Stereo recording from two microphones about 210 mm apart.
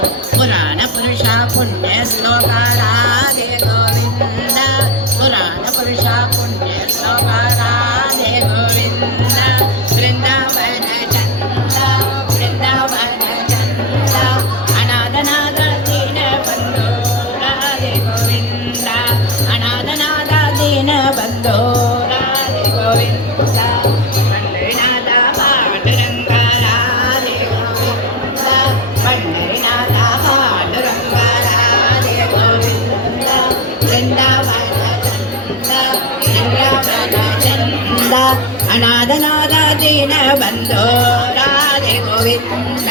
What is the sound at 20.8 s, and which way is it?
Music, 25° left (ahead or behind).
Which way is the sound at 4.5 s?
70° right (ahead or behind).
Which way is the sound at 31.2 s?
45° left (ahead or behind).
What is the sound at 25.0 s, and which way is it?
Music, 45° left (ahead or behind).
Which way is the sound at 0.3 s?
70° right (ahead or behind).